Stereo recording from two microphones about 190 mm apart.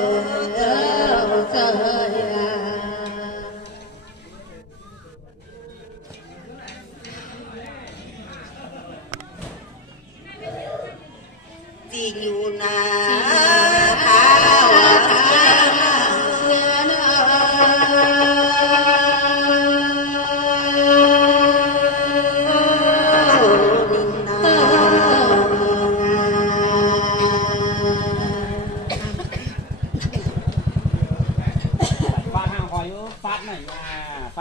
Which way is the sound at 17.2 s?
45° left (ahead or behind).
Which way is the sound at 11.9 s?
40° left (ahead or behind).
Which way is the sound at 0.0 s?
45° left (ahead or behind).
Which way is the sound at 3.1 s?
45° left (ahead or behind).